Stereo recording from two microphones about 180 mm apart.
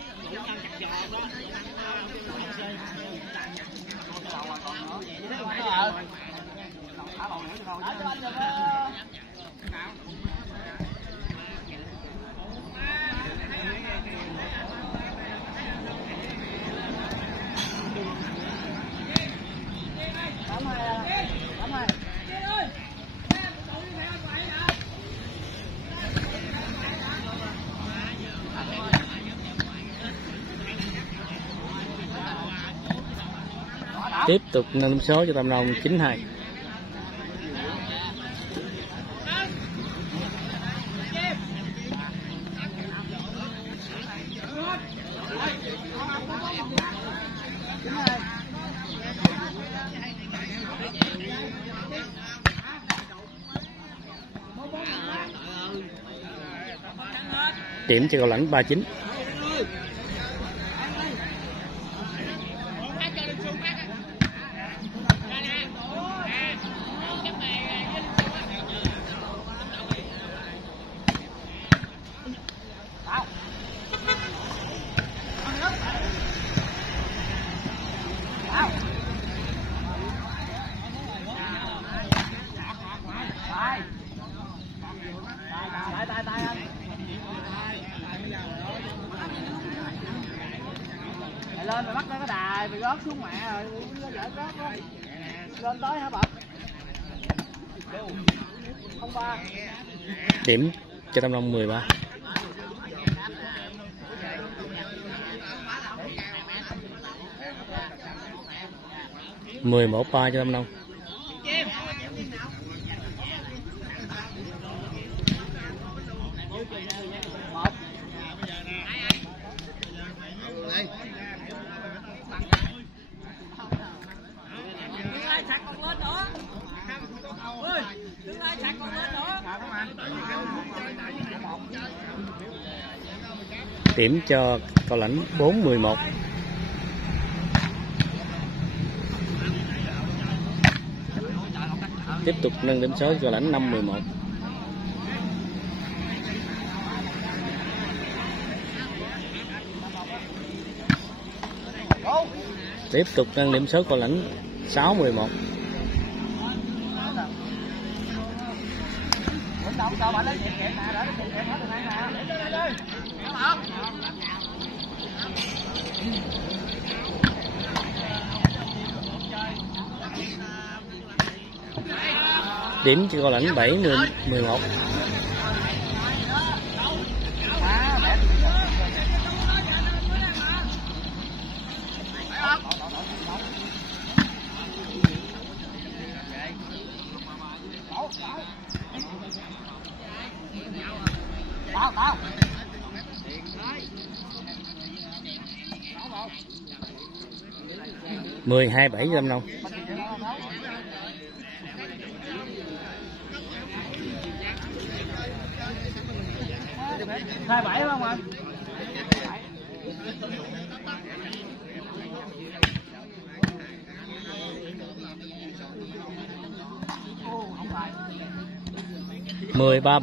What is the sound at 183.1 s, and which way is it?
Vehicle, 65° left (ahead or behind).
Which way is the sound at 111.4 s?
5° left (ahead or behind).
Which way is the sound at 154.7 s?
25° right (ahead or behind).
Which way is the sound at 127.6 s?
15° right (ahead or behind).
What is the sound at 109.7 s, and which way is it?
A man's voice, 25° right (ahead or behind).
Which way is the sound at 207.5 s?
20° left (ahead or behind).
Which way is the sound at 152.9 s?
25° right (ahead or behind).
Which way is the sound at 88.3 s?
20° right (ahead or behind).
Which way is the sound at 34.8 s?
25° right (ahead or behind).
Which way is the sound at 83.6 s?
10° right (ahead or behind).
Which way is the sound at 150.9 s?
5° right (ahead or behind).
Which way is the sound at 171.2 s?
20° right (ahead or behind).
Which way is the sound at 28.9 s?
15° right (ahead or behind).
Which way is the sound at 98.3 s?
5° right (ahead or behind).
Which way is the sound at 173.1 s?
25° right (ahead or behind).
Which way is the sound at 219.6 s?
30° right (ahead or behind).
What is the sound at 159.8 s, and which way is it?
Speech, 20° right (ahead or behind).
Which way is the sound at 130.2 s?
15° right (ahead or behind).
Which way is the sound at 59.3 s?
40° right (ahead or behind).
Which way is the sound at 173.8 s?
Centre (ahead or behind).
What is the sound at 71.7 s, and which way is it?
Chop, centre (ahead or behind).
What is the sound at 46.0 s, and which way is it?
Vehicle, 20° right (ahead or behind).